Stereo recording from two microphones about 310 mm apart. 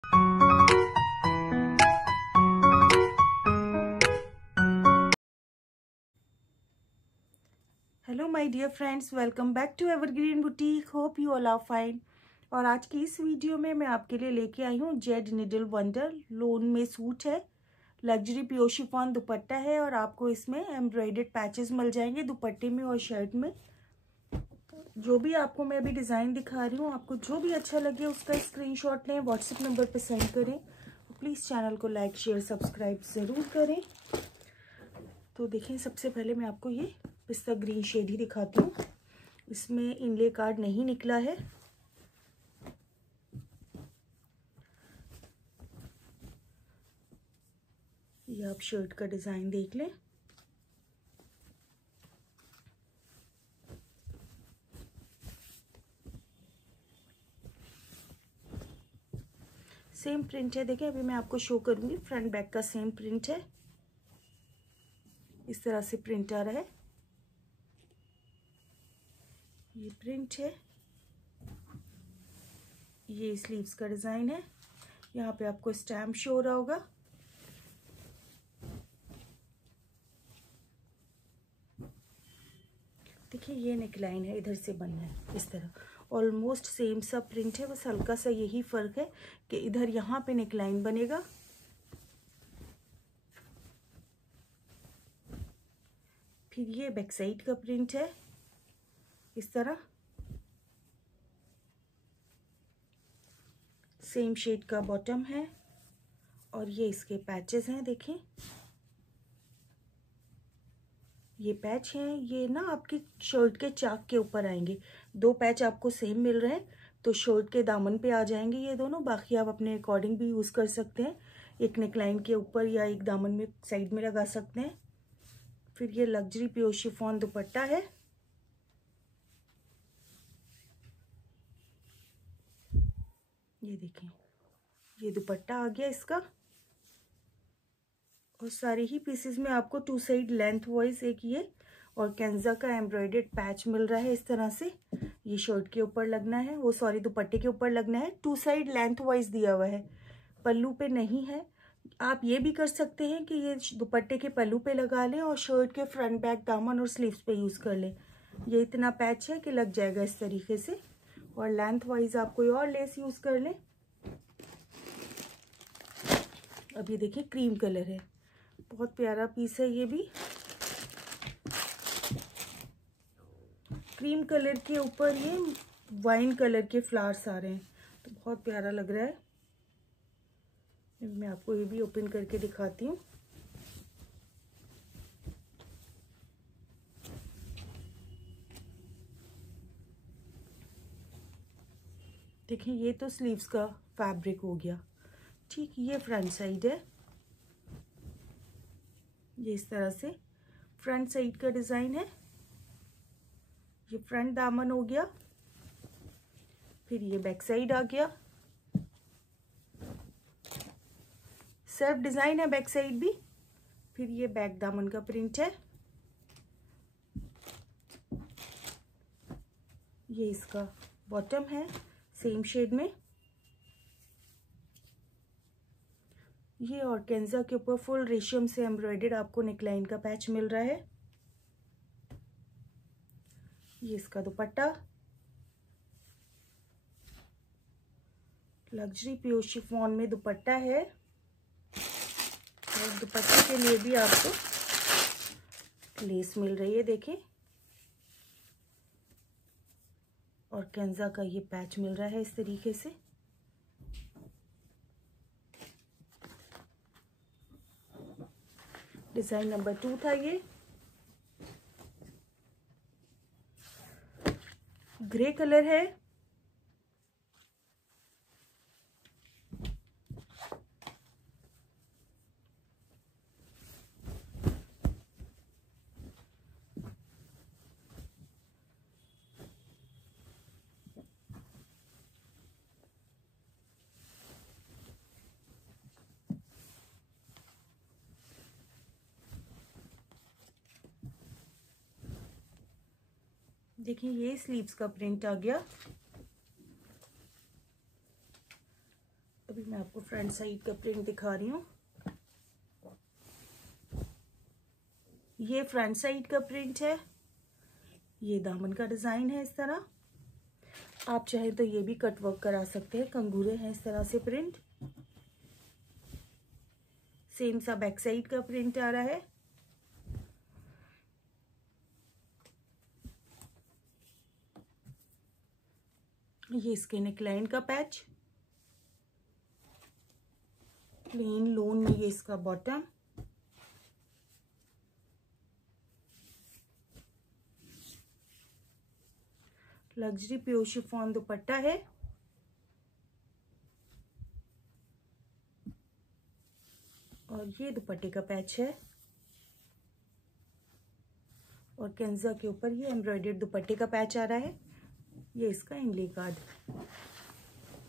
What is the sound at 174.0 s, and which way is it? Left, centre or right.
A woman's voice, centre.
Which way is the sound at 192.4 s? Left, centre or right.
Centre.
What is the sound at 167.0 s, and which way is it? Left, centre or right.
A woman's voice, centre.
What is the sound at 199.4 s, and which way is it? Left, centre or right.
A woman's voice, centre.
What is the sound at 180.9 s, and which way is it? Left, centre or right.
A woman's voice, centre.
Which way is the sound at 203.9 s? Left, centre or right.
Centre.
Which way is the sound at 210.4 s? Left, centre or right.
Centre.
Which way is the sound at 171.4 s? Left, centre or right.
Centre.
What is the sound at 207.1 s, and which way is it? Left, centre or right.
A woman's voice, centre.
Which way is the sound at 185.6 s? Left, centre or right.
Centre.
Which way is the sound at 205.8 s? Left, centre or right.
Centre.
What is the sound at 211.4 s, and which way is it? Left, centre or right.
A woman's voice, centre.